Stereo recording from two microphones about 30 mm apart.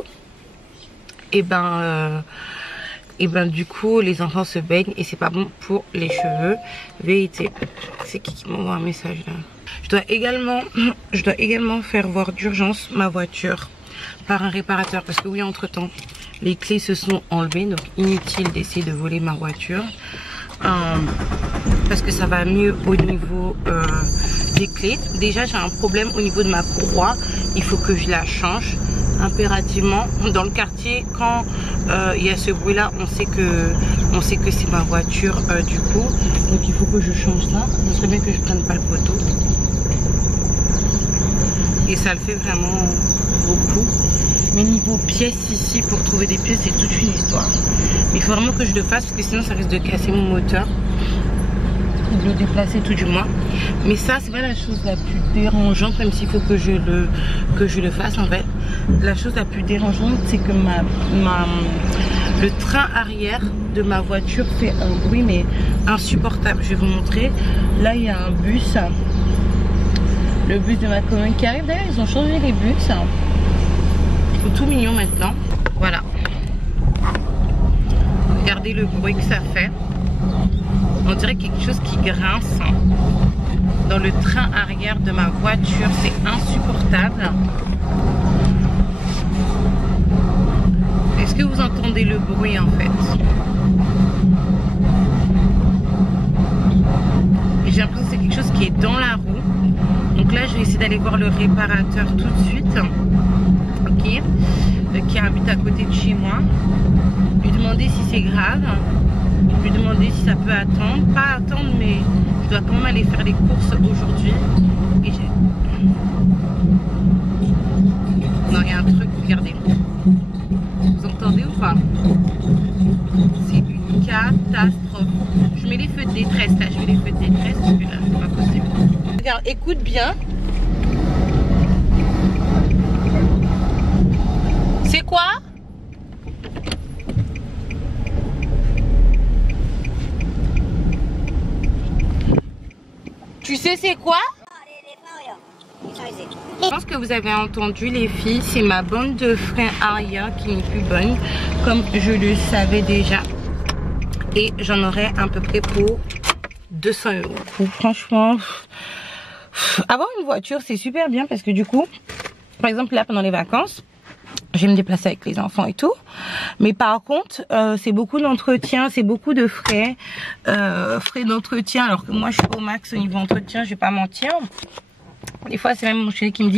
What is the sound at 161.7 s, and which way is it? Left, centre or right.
Speech, left.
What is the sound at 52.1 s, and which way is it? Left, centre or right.
Speech, right.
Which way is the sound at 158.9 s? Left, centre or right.
Centre.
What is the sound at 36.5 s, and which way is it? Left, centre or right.
Speech, right.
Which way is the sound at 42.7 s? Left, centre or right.
Right.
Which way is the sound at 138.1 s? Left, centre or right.
Centre.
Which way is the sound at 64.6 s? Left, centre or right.
Right.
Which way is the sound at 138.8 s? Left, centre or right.
Centre.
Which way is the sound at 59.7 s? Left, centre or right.
Right.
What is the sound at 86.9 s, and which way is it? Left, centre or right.
Speech, centre.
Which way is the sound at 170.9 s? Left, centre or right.
Right.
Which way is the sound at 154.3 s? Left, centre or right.
Centre.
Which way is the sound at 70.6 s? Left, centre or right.
Right.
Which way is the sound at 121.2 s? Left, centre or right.
Centre.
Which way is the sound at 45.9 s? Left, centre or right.
Right.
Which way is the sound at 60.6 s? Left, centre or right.
Centre.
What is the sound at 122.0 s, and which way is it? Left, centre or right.
Vehicle, right.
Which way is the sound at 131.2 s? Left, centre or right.
Centre.